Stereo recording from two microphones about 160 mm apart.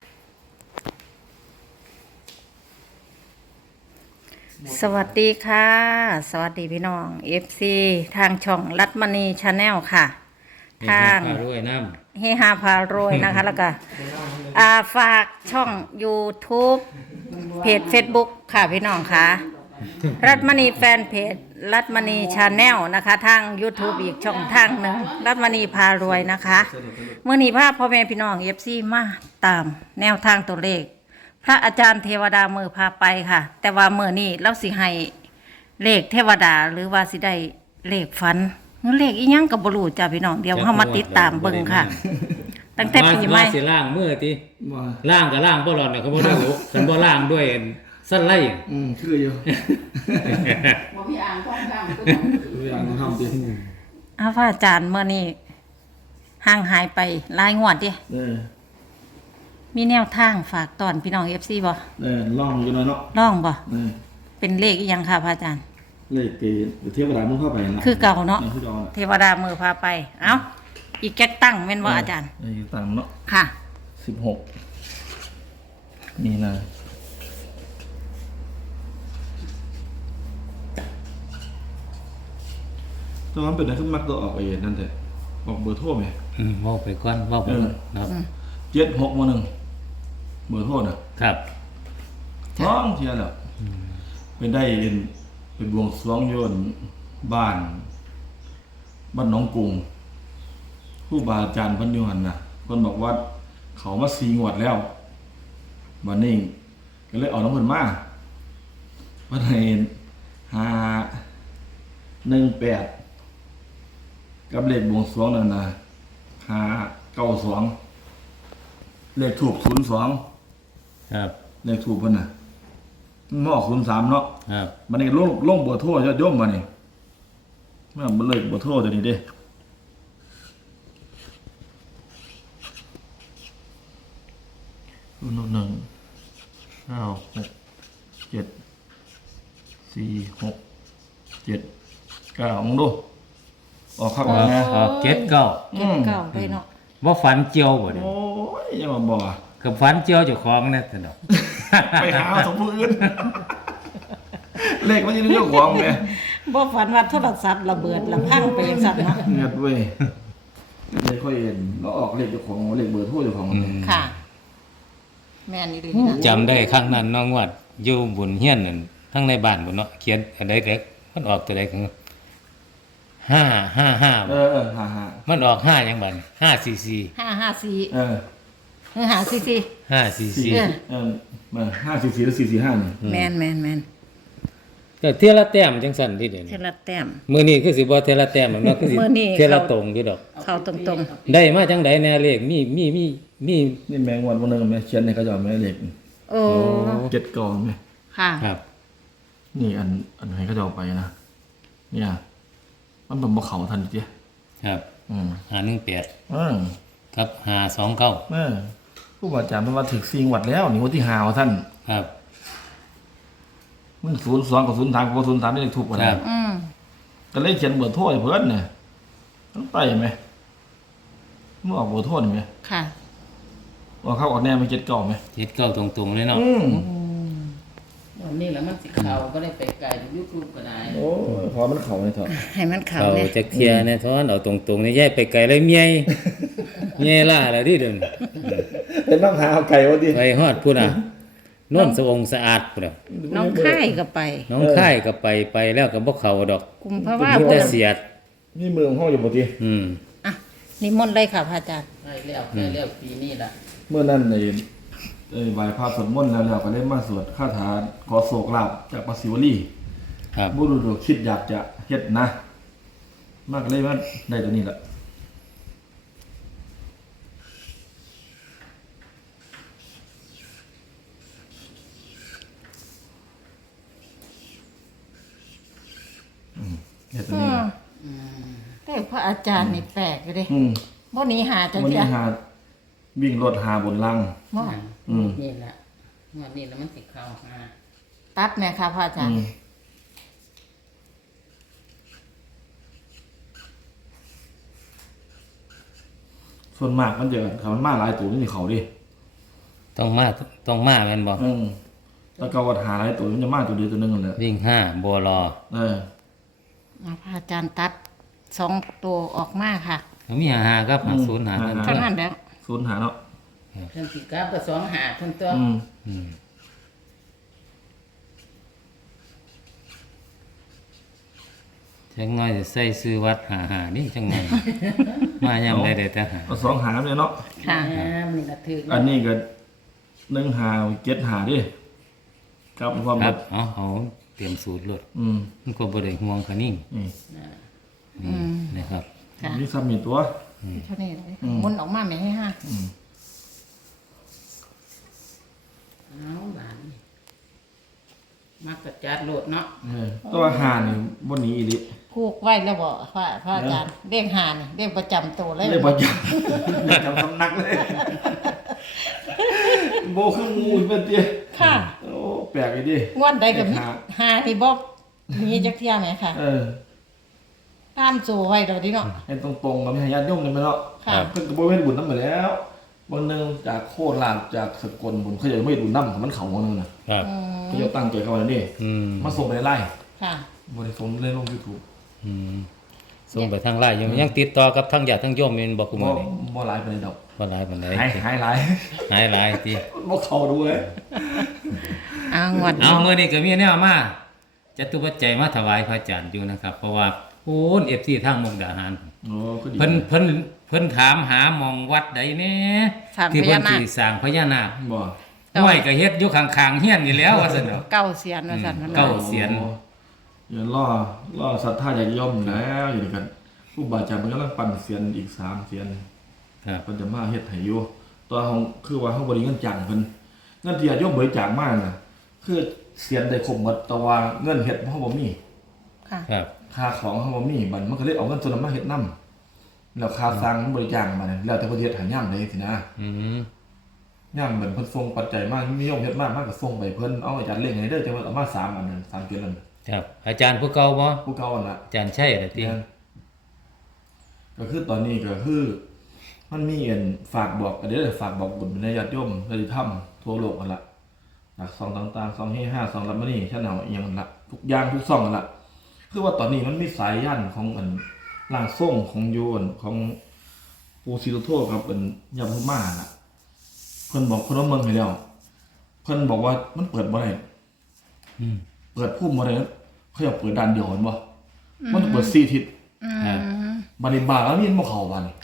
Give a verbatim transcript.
สวัสดีค่ะสวัสดีพี่น้อง เอฟ ซี ทางช่องรัตมณีชาแนลค่ะทางเฮฮาพารวยนะคะแล้วก็ฝากช่อง YouTube เพจ Facebook ค่ะพี่น้องค่ะรัตมณีแฟนเพจรัตมณีชาแนลนะคะทาง YouTube อีกช่องทางหนึ่งรัตมณีพารวยนะคะเมื่อนี้พาพ่อแม่พี่น้อง เอฟ ซี มาตามแนวทางตัวเลขพระอาจารย์เทวดามือพาไปค่ะแต่ว่าเมื่อนี้เราสิให้เลขเทวดาหรือว่าสิได้เลขฝันหรือเลขอีหยังก็บ่รู้จ้ะพี่น้องเดี๋ยวเฮามาติดตามเบิ่งค่ะตั้งแต่ปีใหม่สิล่างมื้อติล่างก็ล่างบ่รอดน่ะเขาบ่ได้โหคันบ่ล่างด้วยสั่นไล่อืมคืออยู่บ่มีอ่างท้องข้างก็ต้องมีอ่างท้องติอ้าวพระอาจารย์เมื่อนี้ห่างหายไปหลายงวดติเออมีแนวทางฝากตอนพี่น้อง เอฟ ซี บ่เออล่องอยู่เนาะล่องบ่เออเป็นเลขอีหยังค่ะพระอาจารย์เลขเทวดามือพาไปนะคือเก่าเนาะเทวดามือพาไปเอ้าอีกแก๊กตั้งแม่นบ่อาจารย์อีกตั้งเนาะค่ะสิบหกมีนาตอนนั้นเป็นอะไรขึ้นมักตัวออกไปนั่นแหละออกเบอร์โทรไหมอืมว่าไปก่อนว่าไปครับเจ็ดหกมาหนึ่งเบอร์โทรนะครับท้องเทียนแล้วเป็นได้เป็นเป็นบวงสรวงโยนบ้านบ้านน้องกรุงผู้บาอาจารย์พันยุหันนะคนบอกว่าเขามาสีงวดแล้วบ้านนี้ก็เลยเอาน้ำมันมาบ้านไหนหาหนึ่งแปดกับเลขบวงสรวงนั่นนะหาเก้าสองเลขถูกศูนย์สองครับเลขถูกเพิ่นน่ะมันออกศูนย์สามเนาะครับมันนี่ลงลงเบอร์โทรยอดย่อมมานี่เมื่อมันเลขเบอร์โทรตัวนี้เด้ศูนย์หนึ่งเก้าหกเจ็ดสี่หกเจ็ดเก้ามองดูออกครับออกเจ็ดเก้าเจ็ดเก้าไปเนาะว่าฝันเจียวบ่เนี่ยโอ้ยอย่ามาบอกกับฝันเจียวเจ้าของเนี่ยท่านเนาะไปหาสมผู้อื่นเลขมันจะเจ้าของไงบ่ฝันว่าโทรศัพท์ระเบิดระพังไปจังซั่นเนาะเงียบเว้ยเลยค่อยเห็นเราออกเลขเจ้าของเลขเบอร์โทรเจ้าของค่ะแม่นอีหลีนะจำได้ครั้งนั้นน้องวัดอยู่บุญเฮียนนั่นทั้งในบ้านบ่เนาะเขียนอันใดเด็กมันออกตัวใดของห้าห้าห้าเออเออห้าห้ามันออกห้ายังบันห้าสี่สี่ห้าห้าสี่เออเออห้าสี่สี่ห้าสี่สี่เออมาห้าสี่สี่แล้วสี่สี่ห้านี่แมนแมนแมนก็เทละแต้มจังสันที่เด่นเทละแต้มมือนี้คือสิบ่เทละแต้มมันก็คือสิเทละตรงที่ดอกเข้าตรงตรงได้มาจังไดแน่เลขมีมีมีมีนี่แมงวันวันนึงแม่เขียนในกระจกแม่เลขโอ้เจ็ดกองแม่ค่ะครับนี่อันอันให้กระจกไปนะเนี่ยมันเป็นบ่เขาทันทีครับอืมหาหนึ่งแปดอืมครับหาสองเก้าเออผู้บาดเจ็บมันมาถึงสี่วัดแล้วนี่วันที่หาท่านครับมึงศูนย์สองกับศูนย์สามกับศูนย์สามนี่ถูกกว่าครับอืมก็เลยเขียนเบอร์โทรให้เพื่อนเนี่ยต้องไปไหมมึงออกเบอร์โทรไหมค่ะออกเข้าออกแน่ไม่เจ็ดเก้าไหมเจ็ดเก้าตรงๆเลยเนาะวันนี้แล้วมันสิเข่าก็ได้ไปไกลยุครูก็ได้โอ้พอมันเข่าเลยเถอะให้มันเข่าเลยจะเคลียร์เนี่ยท้อนเอาตรงๆเนี่ยแยกไปไกลเลยเมียเมียล่าอะไรที่เดินเป็นน้องหาเอาไก่วะดิไปฮอดพูดอ่ะโน่นสะองสะอาดพูดอ่ะน้องค่ายก็ไปน้องค่ายก็ไปไปแล้วกับพวกเขาดอกกุมภาวะแต่เสียดนี่เมืองห้องอยู่หมดทีอืมอ่ะนิมนต์เลยค่ะพระอาจารย์ได้แล้วได้แล้วปีนี้ละเมื่อนั้นใน เลยไหว้พระสวดมนต์แล้วแล้วก็เลยมาสวดคาถาขอโศกลาภจากพระศิวลีครับบุรุษคิดอยากจะเฮ็ดนะมากเลยว่าได้ตัวนี้แหละเฮ็ดตัวนี้แต่พระอาจารย์นี่แปลกเลยบ่หนีหาจังซี่บ่หนีหาวิ่งรถหาบนลังบ่อืมนี่แหละงวดนี้แล้วมันสิเข้าหาตัดแม่ค่ะพระอาจารย์ส่วนมากมันเดี๋ยวเขามันมาหลายตัวนี่เขาดิต้องมาต้องมาแม่นบ่อืมแล้วก็วัดหาหลายตัวมันจะมาตัวเดียวตัวนึงนั่นแหละวิ่งห้าบัวรอเออพระอาจารย์ตัดสองตัวออกมาค่ะมีหาหาครับหาศูนย์หาเท่านั้นแหละศูนย์หาเนาะเพิ่นสิกลับก็สองหาเพิ่นตัวอืมอืมจังน้อยจะใส่ซื้อวัดหาหานี่จังไงมายามใดๆแต่หาเอาสองหาเลยเนาะค่ะนี่ละถึกอันนี้ก็หนึ่งหาเจ็ดหาดิครับความครับอ๋อเฮาเตรียมสูตรรถอืมมันก็บ่ได้ห่วงคันนี้อืมอืมนะครับนี่ซ้ำมีตัวเท่านี้เลยหมุนออกมาแม่ให้ห้าอืมเอาบาดนี่มากระจัดโหลดเนาะตัวหานี่บนนี้อีหลีคูกไว้แล้วบ่พระพระอาจารย์เรียกหานี่เรียกประจำตัวเลยเรียกประจำจำสำนักเลยโบขึ้นงูเป็นเตี้ยค่ะโอ้แปลกอีดิงวดใดกับหานี่บ่มีจักเที่ยไหมค่ะเออตามโซ่ไว้ดอกดิเนาะให้ตรงๆกับญาติโยมกันไปเนาะค่ะเพิ่นก็บ่เว้นบุญนำไปแล้วบางนึงจากโคราชจากสกลบุญเขาจะไม่ดูน้ำของมันเขาคนนึงนะครับเขาจะตั้งใจเขาไว้นี่มาส่งไปไล่ค่ะบริษัทเล่นลงยูทูบส่งไปทางไล่ยังยังติดต่อกับทั้งญาติทั้งโยมเป็นบอกกูมาเนี่ยบ่หลายเป็นดอกบ่หลายเป็นไหนหายหายหลายหายหลายทีบ่เข้าด้วยเอางวดเอาเมื่อนี้ก็มีแนวมาจตุปัจจัยมาถวายพระอาจารย์อยู่นะครับเพราะว่าโอ้นเอฟซีทางมุกดาหารเพิ่นเพิ่นเพิ่นถามหามองวัดใดแน่ที่เพิ่นสิสร้างพญานาคบ่ห้วยก็เฮ็ดอยู่ข้างๆเฮียนนี่แล้วว่าซั่นเนาะเก้าเสียนว่าซั่นมันเก้าเสียนอย่าล่อล่อศรัทธาญาติโยมแล้วอยู่ด้วยกันผู้บาอาจารย์มันกำลังปั้นเสียนอีกสามเสียนครับเพิ่นจะมาเฮ็ดให้อยู่ตอนของคือว่าเฮาบ่ได้เงินจ้างเพิ่นเงินที่ญาติโยมบริจาคมาน่ะคือเสียนได้ครบหมดแต่ว่าเงินเฮ็ดเฮาบ่มีค่ะครับค่าของเฮาบ่มีบัดมันก็เลยเอาเงินส่วนนั้นมาเฮ็ดนำแล้วค่าสร้างบริจาคมาเนี่ยแล้วแต่ประเทศหายามเลยสินะอืมยามเหมือนเพิ่นส่งปัจจัยมากนิยมเฮ็ดมากมากก็ส่งไปเพิ่นเอาอาจารย์เล่นให้เด้อจังว่าเอามาสามอันนั้นสามเกียรตินั่นครับอาจารย์ผู้เก่าบ่ผู้เก่านั่นล่ะอาจารย์ใช่ล่ะติก็คือตอนนี้ก็คือมันมีอันฝากบอกเด้อฝากบอกบุญในญาติโยมได้ทำทั่วโลกนั่นล่ะหลักซองต่างๆซองเฮห้าซองรับมานี่ชั้นเอาอีหยังนั่นล่ะทุกอย่างทุกซองนั่นล่ะคือว่าตอนนี้มันมีสายยันของอันร่างทรงของโยนของปูซิโตโตกับเป็นยาพุม่าน่ะเพิ่นบอกเพิ่นว่าเมืองให้แล้วเพิ่นบอกว่ามันเปิดบ่ได้อืมเปิดพุ่มบ่ได้เขาอยากเปิดด้านเดียวเห็นบ่มันเปิดสี่ทิศอืมบัดนี้บาแล้วมีบ่เข้าบัดนี้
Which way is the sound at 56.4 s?
20° left (ahead or behind).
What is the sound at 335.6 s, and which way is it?
Speech, 85° left.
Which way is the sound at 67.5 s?
25° left (ahead or behind).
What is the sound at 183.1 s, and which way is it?
Speech, 10° right (ahead or behind).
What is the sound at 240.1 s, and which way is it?
Speech, 55° left (ahead or behind).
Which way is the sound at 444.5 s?
15° left (ahead or behind).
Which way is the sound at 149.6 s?
75° left (ahead or behind).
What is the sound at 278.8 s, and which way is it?
A woman's voice, 15° right (ahead or behind).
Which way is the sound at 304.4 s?
70° left (ahead or behind).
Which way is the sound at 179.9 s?
50° left (ahead or behind).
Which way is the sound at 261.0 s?
20° left (ahead or behind).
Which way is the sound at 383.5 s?
60° left (ahead or behind).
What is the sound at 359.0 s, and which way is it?
Laughter, 35° right (ahead or behind).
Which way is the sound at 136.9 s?
10° right (ahead or behind).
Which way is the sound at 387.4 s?
65° left (ahead or behind).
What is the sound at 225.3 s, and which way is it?
Speech, 85° left.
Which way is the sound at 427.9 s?
15° left (ahead or behind).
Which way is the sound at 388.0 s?
15° left (ahead or behind).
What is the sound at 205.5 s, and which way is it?
A man's voice, 60° left (ahead or behind).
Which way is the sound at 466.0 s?
20° left (ahead or behind).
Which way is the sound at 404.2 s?
90° left.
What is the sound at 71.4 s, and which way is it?
A man's voice, 5° left (ahead or behind).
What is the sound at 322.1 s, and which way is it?
Speech, 85° left.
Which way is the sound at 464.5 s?
10° left (ahead or behind).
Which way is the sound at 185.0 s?
55° left (ahead or behind).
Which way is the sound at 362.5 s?
15° left (ahead or behind).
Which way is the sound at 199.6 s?
Centre (ahead or behind).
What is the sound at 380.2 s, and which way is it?
A woman's voice, 40° right (ahead or behind).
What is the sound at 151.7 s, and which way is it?
Speech, 75° left (ahead or behind).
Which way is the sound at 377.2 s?
35° right (ahead or behind).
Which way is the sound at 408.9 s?
90° left.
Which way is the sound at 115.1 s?
5° right (ahead or behind).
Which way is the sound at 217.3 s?
Centre (ahead or behind).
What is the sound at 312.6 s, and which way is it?
Speech, 5° left (ahead or behind).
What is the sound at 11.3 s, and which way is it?
Speech, 80° left.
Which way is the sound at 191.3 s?
60° left (ahead or behind).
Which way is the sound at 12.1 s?
20° left (ahead or behind).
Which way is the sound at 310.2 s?
80° left.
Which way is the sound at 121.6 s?
Centre (ahead or behind).